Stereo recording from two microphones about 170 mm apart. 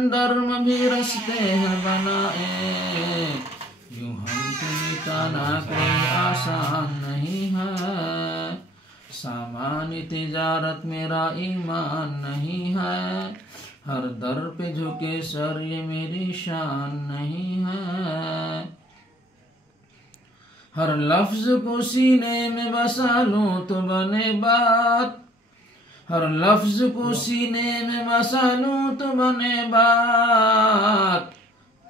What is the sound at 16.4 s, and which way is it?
Mantra, 25° left (ahead or behind).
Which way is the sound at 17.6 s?
25° left (ahead or behind).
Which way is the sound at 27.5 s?
25° left (ahead or behind).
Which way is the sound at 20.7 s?
30° left (ahead or behind).